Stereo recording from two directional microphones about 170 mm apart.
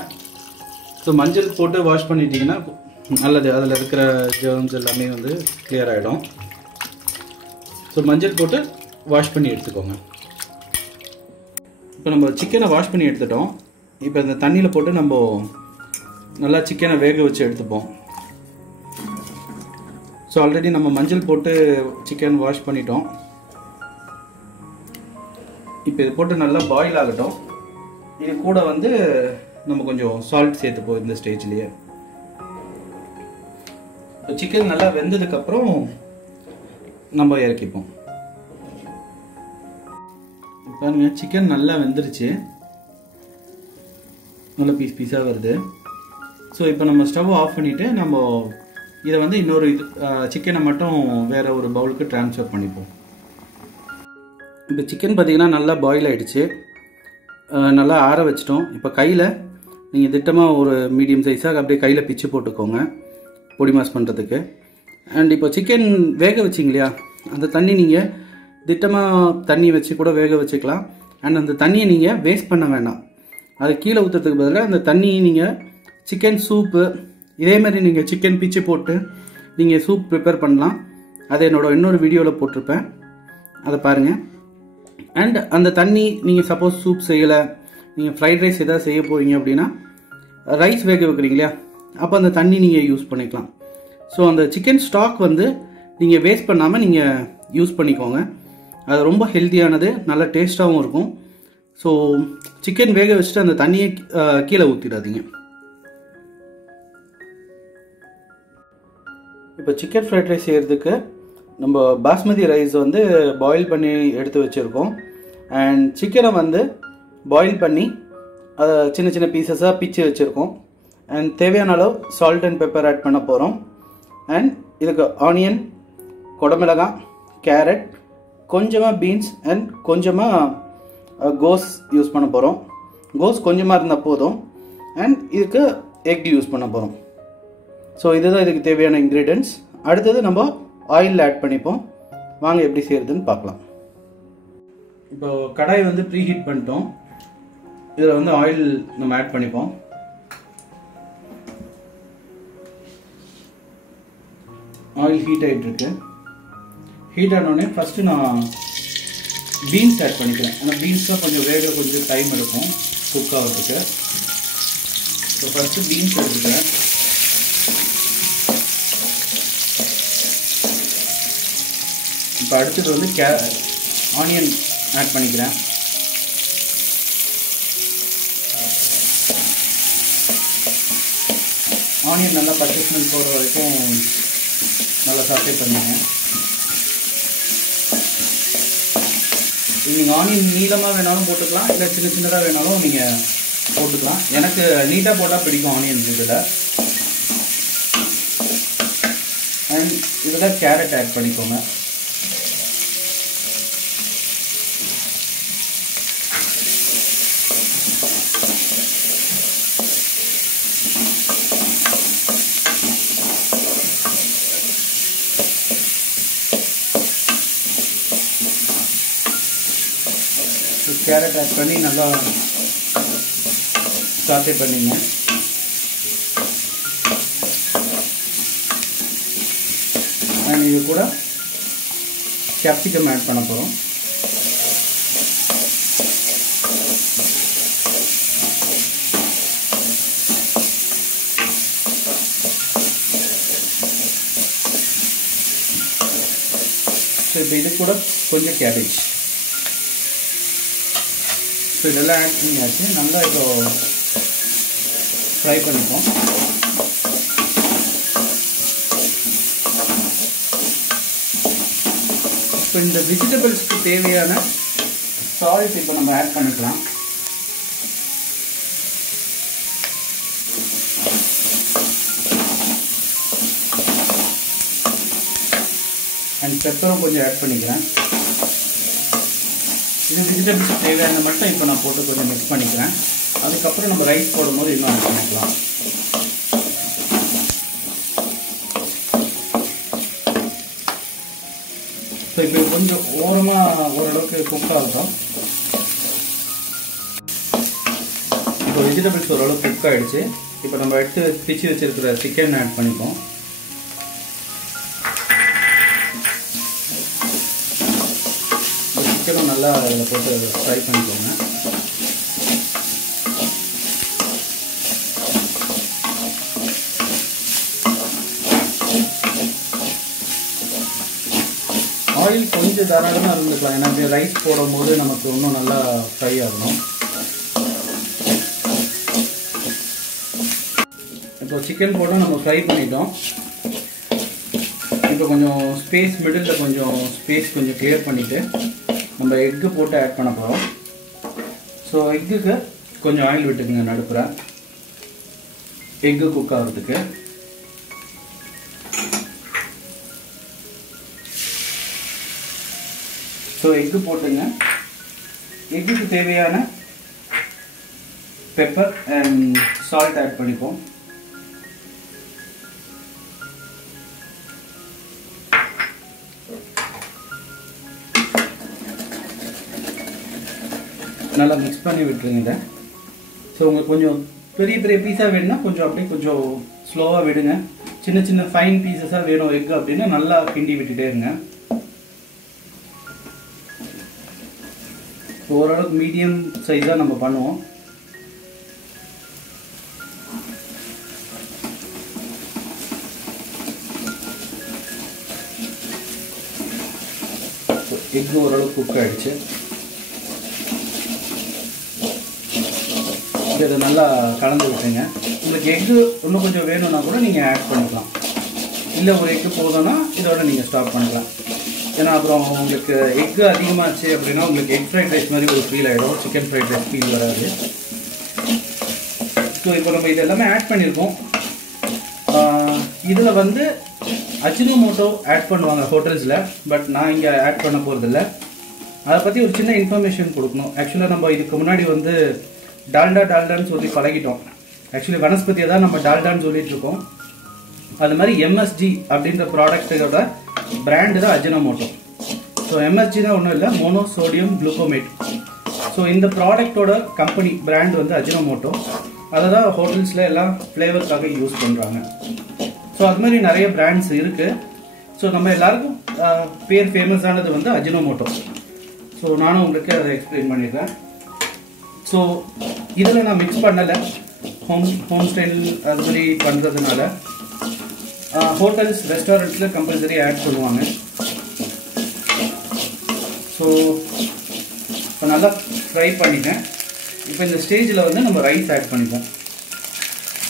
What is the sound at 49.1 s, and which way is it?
Speech, 55° right (ahead or behind).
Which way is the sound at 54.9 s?
30° right (ahead or behind).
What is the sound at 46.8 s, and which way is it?
Speech, 60° right (ahead or behind).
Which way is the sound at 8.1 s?
45° right (ahead or behind).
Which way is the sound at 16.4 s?
60° right (ahead or behind).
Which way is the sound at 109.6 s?
10° left (ahead or behind).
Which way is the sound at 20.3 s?
60° right (ahead or behind).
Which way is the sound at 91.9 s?
30° right (ahead or behind).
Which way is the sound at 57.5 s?
30° right (ahead or behind).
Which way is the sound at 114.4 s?
10° left (ahead or behind).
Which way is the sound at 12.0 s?
55° right (ahead or behind).